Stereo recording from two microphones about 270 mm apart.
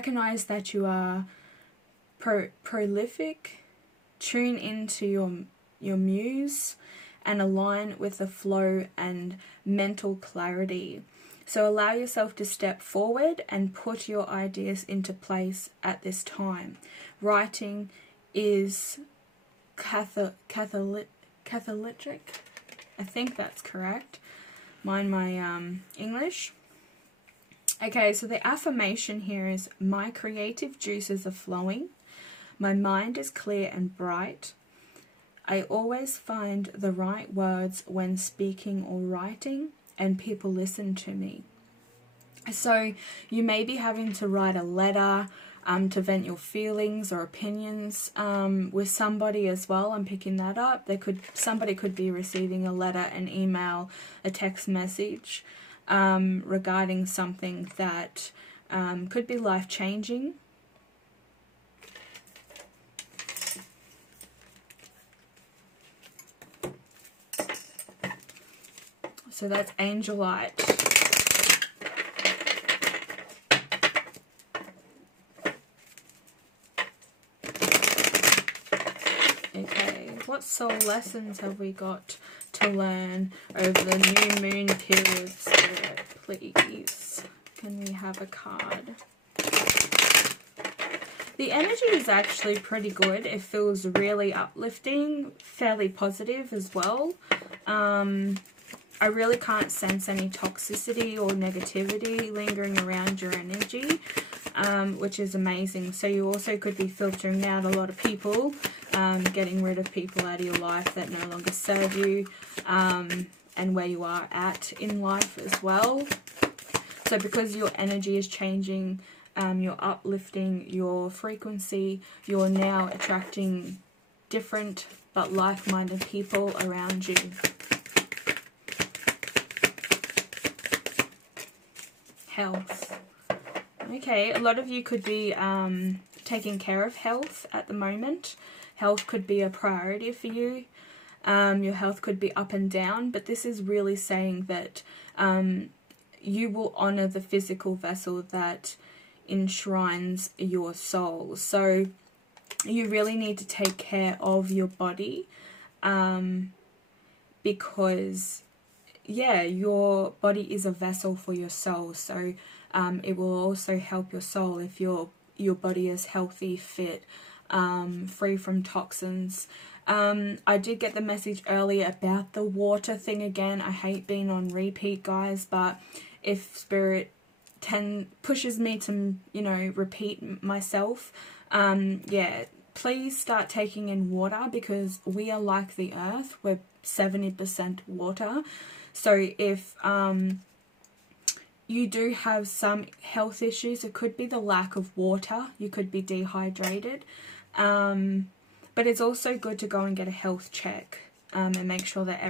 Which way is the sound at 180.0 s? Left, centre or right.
Centre.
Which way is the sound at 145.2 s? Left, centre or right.
Left.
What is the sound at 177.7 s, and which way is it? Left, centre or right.
Speech, left.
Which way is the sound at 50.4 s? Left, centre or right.
Left.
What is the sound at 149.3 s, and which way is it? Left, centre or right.
Speech, left.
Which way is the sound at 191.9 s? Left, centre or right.
Centre.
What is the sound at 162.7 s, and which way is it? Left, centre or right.
Speech, centre.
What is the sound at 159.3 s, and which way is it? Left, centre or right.
Speech, centre.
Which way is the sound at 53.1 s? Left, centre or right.
Centre.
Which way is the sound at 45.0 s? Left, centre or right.
Left.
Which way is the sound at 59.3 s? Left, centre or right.
Left.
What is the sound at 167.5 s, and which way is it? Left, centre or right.
Speech, centre.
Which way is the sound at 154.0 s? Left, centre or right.
Centre.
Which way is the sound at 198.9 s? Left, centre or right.
Centre.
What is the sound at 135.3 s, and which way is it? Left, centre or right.
Speech, centre.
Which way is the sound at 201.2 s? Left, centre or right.
Centre.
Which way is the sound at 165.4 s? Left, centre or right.
Centre.